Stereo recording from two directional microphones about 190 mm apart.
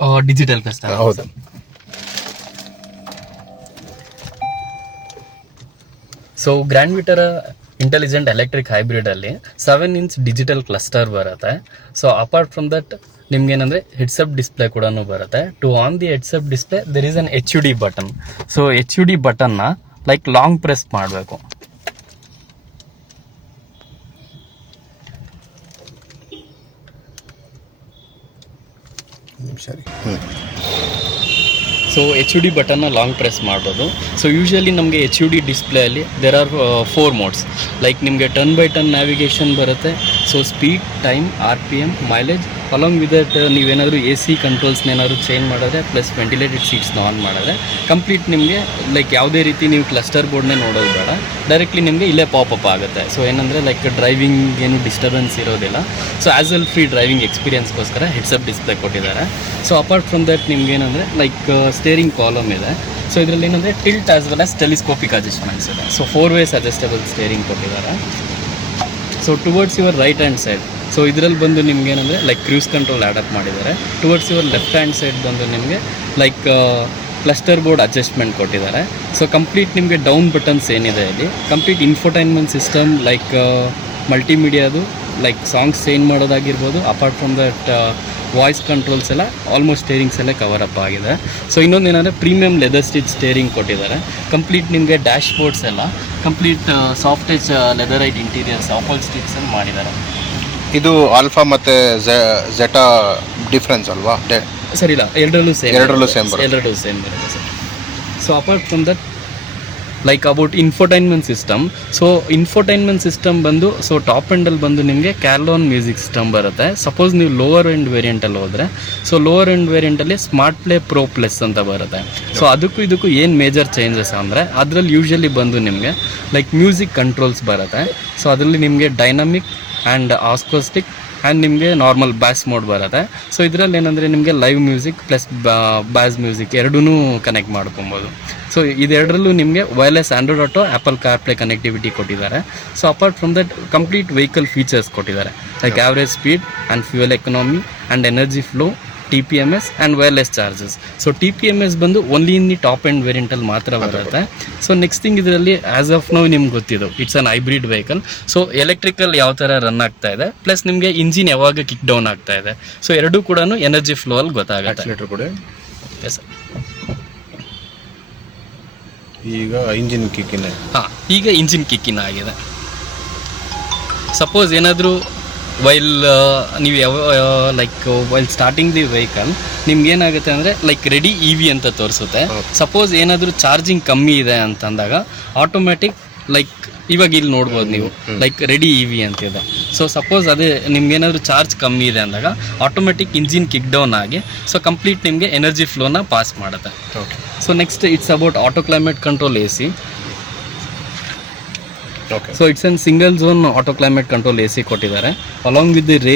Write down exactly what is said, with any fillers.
Digital customer ಹೌದು. So grand Vitara intelligent electric hybrid ಅಲ್ಲಿ seven inch digital cluster ಬರುತ್ತೆ. So apart from that ನಿಮ್ಗೆ ಏನಂದ್ರೆ heads-up display ಕೂಡ ಬರುತ್ತೆ. To on the heads-up display there is an H U D button. So H U D button ನ like long press ಮಾಡಬೇಕು. So H U D ಬಟನ್ನ long press ಮಾಡ್ಬೋದು. So usually ನಮಗೆ H U D display ಅಲ್ಲಿ there are four modes. Like ನಿಮಗೆ turn by turn navigation ಬರುತ್ತೆ. So speed, time, R P M, mileage, along with that ನೀವೇನಾದರೂ A C ಕಂಟ್ರೋಲ್ಸ್ನ ಏನಾದ್ರು change ಮಾಡಿದ್ರೆ plus ventilated ಸೀಟ್ಸ್ನ on ಮಾಡಿದ್ರೆ complete ನಿಮಗೆ like ಯಾವುದೇ ರೀತಿ ನೀವು ಕ್ಲಸ್ಟರ್ ಬೋರ್ಡ್ನೇ ನೋಡೋದು ಬೇಡ, ಡೈರೆಕ್ಟ್ಲಿ ನಿಮಗೆ ಇಲ್ಲೇ ಪಾಪಪ್ ಆಗುತ್ತೆ. ಸೊ ಏನಂದರೆ ಲೈಕ್ ಡ್ರೈವಿಂಗ್ ಏನು ಡಿಸ್ಟರ್ಬೆನ್ಸ್ ಇರೋದಿಲ್ಲ. So as well free driving ಎಕ್ಸ್ಪೀರಿಯನ್ಸ್ಗೋಸ್ಕರ heads-up display ಕೊಟ್ಟಿದ್ದಾರೆ. ಸೊ ಅಪಾರ್ಟ್ ಫ್ರಮ್ ದಟ್ ನಿಮ್ಗೆ ಏನಂದರೆ ಲೈಕ್ ಸ್ಟೇರಿಂಗ್ ಕಾಲಮ್ ಇದೆ. ಸೊ ಇದರಲ್ಲಿ ಏನಂದರೆ tilt as well as telescopic adjustments ಇದೆ. So four ways adjustable steering ಕೊಟ್ಟಿದ್ದಾರೆ. So towards your right hand side so ಇದರಲ್ಲಿ ಬಂದು ನಿಮ್ಗೆ ಏನಂದರೆ ಲೈಕ್ ಕ್ರೂಸ್ ಕಂಟ್ರೋಲ್ ಆ್ಯಡಪ್ ಮಾಡಿದ್ದಾರೆ. Towards your left hand side ಬಂದು ನಿಮಗೆ ಲೈಕ್ ಕ್ಲಸ್ಟರ್ ಬೋರ್ಡ್ ಅಡ್ಜಸ್ಟ್ಮೆಂಟ್ ಕೊಟ್ಟಿದ್ದಾರೆ. ಸೊ ಕಂಪ್ಲೀಟ್ ನಿಮಗೆ ಡೌನ್ ಬಟನ್ಸ್ ಏನಿದೆ ಇಲ್ಲಿ complete infotainment system like ಮಲ್ಟಿಮೀಡಿಯಾದು like songs change ಮಾಡೋದಾಗಿರ್ಬೋದು. Apart from that voice controls ಎಲ್ಲ ಆಲ್ಮೋಸ್ಟ್ ಸ್ಟೇರಿಂಗ್ಸ್ ಎಲ್ಲ ಕವರ್ ಅಪ್ ಆಗಿದೆ. ಸೊ ಇನ್ನೊಂದು ಏನಂದರೆ ಪ್ರೀಮಿಯಂ ಲೆದರ್ ಸ್ಟಿಚ್ ಸ್ಟೇರಿಂಗ್ ಕೊಟ್ಟಿದ್ದಾರೆ. ಕಂಪ್ಲೀಟ್ ನಿಮಗೆ ಡ್ಯಾಶ್ ಬೋರ್ಡ್ಸ್ ಎಲ್ಲ complete soft touch ಲೆದರೈಟ್ interiors apple ಸ್ಟಿಚ್ಸನ್ನು ಮಾಡಿದ್ದಾರೆ. ಇದು ಆಲ್ಫಾ ಮತ್ತು ಝೆಟಾ ಡಿಫ್ರೆನ್ಸ್ ಅಲ್ವಾ? ಸರ್ ಇಲ್ಲ, ಎರಡರಲ್ಲೂ ಸೇಮ್ ಎರಡರಲ್ಲೂ ಸೇಮ್ ಎರಡರಲ್ಲೂ ಸೇಮ್ ಬರುತ್ತೆ sir. So apart from that like about infotainment system. So infotainment system ಬಂದು ಸೊ ಟಾಪ್ ಎಂಡಲ್ಲಿ ಬಂದು ನಿಮಗೆ ಕ್ಯಾರ್ಲೋನ್ ಮ್ಯೂಸಿಕ್ ಸಿಸ್ಟಮ್ ಬರುತ್ತೆ. ಸಪೋಸ್ ನೀವು ಲೋವರ್ ಎಂಡ್ ವೇರಿಯಂಟಲ್ಲಿ ಹೋದರೆ so lower end ವೇರಿಯಂಟಲ್ಲಿ smart play pro plus ಅಂತ ಬರುತ್ತೆ. ಸೊ ಅದಕ್ಕೂ ಇದಕ್ಕೂ ಏನು ಮೇಜರ್ ಚೇಂಜಸ್ ಅಂದರೆ ಅದರಲ್ಲಿ ಯೂಶಲಿ ಬಂದು ನಿಮಗೆ ಲೈಕ್ ಮ್ಯೂಸಿಕ್ ಕಂಟ್ರೋಲ್ಸ್ ಬರುತ್ತೆ. ಸೊ ಅದರಲ್ಲಿ ನಿಮಗೆ ಡೈನಮಿಕ್ ಆ್ಯಂಡ್ ಆಸ್ಕೋಸ್ಟಿಕ್ ಆ್ಯಂಡ್ ನಿಮಗೆ ನಾರ್ಮಲ್ ಬ್ಯಾಸ್ ಮೋಡ್ ಬರುತ್ತೆ. ಸೊ ಇದರಲ್ಲಿ ಏನಂದರೆ ನಿಮಗೆ ಲೈವ್ ಮ್ಯೂಸಿಕ್ ಪ್ಲಸ್ ಬ್ಯಾಸ್ ಮ್ಯೂಸಿಕ್ ಎರಡೂ ಕನೆಕ್ಟ್ ಮಾಡ್ಕೊಬೋದು. ಸೊ ಇದೆರಡರಲ್ಲೂ ನಿಮಗೆ wireless Android auto, apple CarPlay connectivity ಕೊಟ್ಟಿದ್ದಾರೆ. So apart from that complete vehicle features ಕೊಟ್ಟಿದ್ದಾರೆ like average speed and fuel economy and energy flow, T P M S and wireless charges. So T P M S ಬಂದು only in the top end ವೇರಿಯಂಟಲ್ಲಿ ಮಾತ್ರ ಬರುತ್ತೆ. So next thing ಇದರಲ್ಲಿ as of now ನಿಮ್ಗೆ ಗೊತ್ತಿದ್ದು it's an hybrid vehicle. So electrical ಯಾವ ಥರ run ಆಗ್ತಾ ಇದೆ ಪ್ಲಸ್ ನಿಮಗೆ ಇಂಜಿನ್ ಯಾವಾಗ ಕಿಕ್ ಡೌನ್ ಆಗ್ತಾ ಇದೆ. ಸೊ ಎರಡೂ ಕೂಡ ಎನರ್ಜಿ ಫ್ಲೋ ಅಲ್ಲಿ ಗೊತ್ತಾಗುತ್ತೆ ಕೂಡ. Yes sir. ಈಗ ಇಂಜಿನ್ ಕಿಕ್ಕಿನ ಹಾಂ ಈಗ ಇಂಜಿನ್ ಕಿಕ್ಕಿನ ಆಗಿದೆ. ಸಪೋಸ್ ಏನಾದರೂ ವೈಲ್ ನೀವು ಯಾವ like while starting the vehicle ನಿಮ್ಗೇನಾಗುತ್ತೆ ಅಂದರೆ ಲೈಕ್ ರೆಡಿ ಇ ವಿ ಅಂತ ತೋರಿಸುತ್ತೆ. ಸಪೋಸ್ ಏನಾದರೂ ಚಾರ್ಜಿಂಗ್ ಕಮ್ಮಿ ಇದೆ ಅಂತಂದಾಗ ಆಟೋಮ್ಯಾಟಿಕ್ ಲೈಕ್ ಇವಾಗ ಇಲ್ಲಿ ನೋಡ್ಬೋದು ನೀವು ಲೈಕ್ ರೆಡಿ ಇ ವಿ ಅಂತಿದೆ. ಸೊ ಸಪೋಸ್ ಅದೇ ನಿಮ್ಗೇನಾದರೂ ಚಾರ್ಜ್ ಕಮ್ಮಿ ಇದೆ ಅಂದಾಗ ಆಟೋಮೆಟಿಕ್ ಇಂಜಿನ್ ಕಿಕ್ ಡೌನ್ ಆಗಿ ಸೊ ಕಂಪ್ಲೀಟ್ ನಿಮಗೆ ಎನರ್ಜಿ ಫ್ಲೋನ ಪಾಸ್ ಮಾಡುತ್ತೆ. So next it's about auto climate control A C. So it's an single zone auto climate control A C ಕೊಟ್ಟಿದ್ದಾರೆ ಅಲಾಂಗ್ ವಿತ್ ದಿ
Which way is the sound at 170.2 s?
15° right (ahead or behind).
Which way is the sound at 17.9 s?
15° right (ahead or behind).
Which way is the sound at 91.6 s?
65° left (ahead or behind).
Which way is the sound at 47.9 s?
55° left (ahead or behind).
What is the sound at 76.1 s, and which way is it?
Speech, 60° left (ahead or behind).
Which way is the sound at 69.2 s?
60° left (ahead or behind).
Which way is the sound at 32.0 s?
50° left (ahead or behind).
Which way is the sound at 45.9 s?
60° left (ahead or behind).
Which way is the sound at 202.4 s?
60° left (ahead or behind).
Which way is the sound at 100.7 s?
5° left (ahead or behind).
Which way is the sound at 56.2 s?
65° left (ahead or behind).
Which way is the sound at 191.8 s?
25° left (ahead or behind).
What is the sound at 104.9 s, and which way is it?
Speech, 70° left (ahead or behind).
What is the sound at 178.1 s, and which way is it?
Speech, 55° left (ahead or behind).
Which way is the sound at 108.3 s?
55° left (ahead or behind).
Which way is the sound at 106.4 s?
65° left (ahead or behind).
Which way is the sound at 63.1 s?
60° left (ahead or behind).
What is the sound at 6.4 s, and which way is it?
Speech, 60° right (ahead or behind).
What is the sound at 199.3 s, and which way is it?
Speech, 45° left (ahead or behind).